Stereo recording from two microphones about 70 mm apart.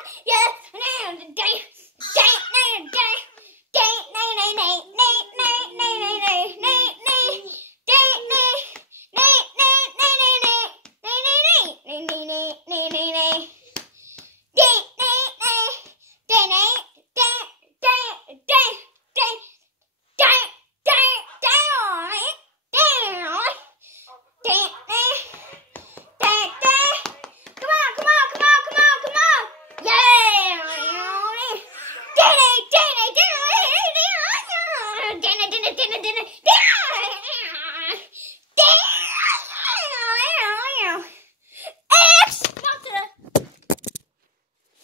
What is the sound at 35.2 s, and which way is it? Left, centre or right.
Giggle, right.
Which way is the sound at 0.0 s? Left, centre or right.
Right.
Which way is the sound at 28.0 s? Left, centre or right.
Right.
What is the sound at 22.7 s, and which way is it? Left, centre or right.
Babbling, right.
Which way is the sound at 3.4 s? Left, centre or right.
Right.